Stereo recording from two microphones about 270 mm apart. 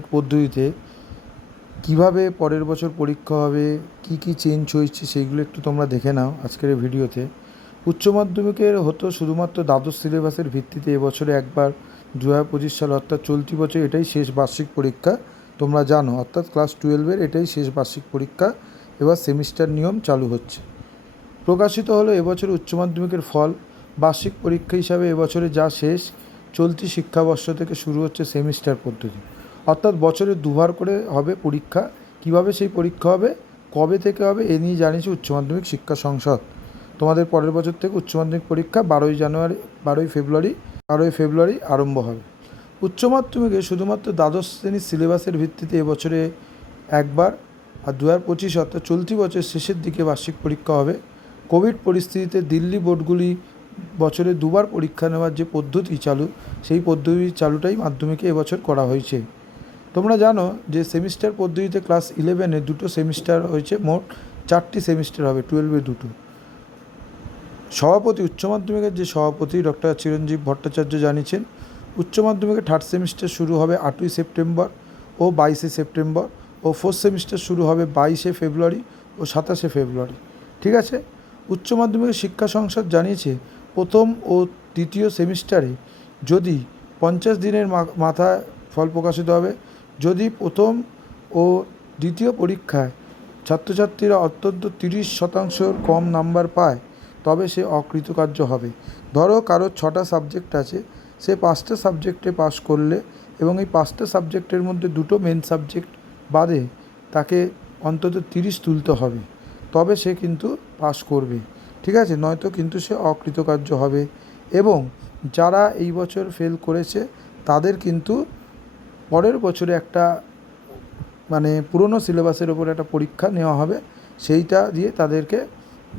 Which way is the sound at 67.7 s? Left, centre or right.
Centre.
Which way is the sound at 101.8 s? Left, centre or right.
Centre.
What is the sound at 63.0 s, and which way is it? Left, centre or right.
Speech, centre.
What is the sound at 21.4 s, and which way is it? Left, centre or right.
Speech, centre.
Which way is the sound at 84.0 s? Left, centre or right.
Centre.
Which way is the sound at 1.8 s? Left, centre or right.
Centre.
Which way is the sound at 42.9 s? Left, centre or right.
Centre.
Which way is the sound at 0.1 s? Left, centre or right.
Centre.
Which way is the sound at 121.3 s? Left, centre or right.
Centre.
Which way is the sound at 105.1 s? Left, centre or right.
Centre.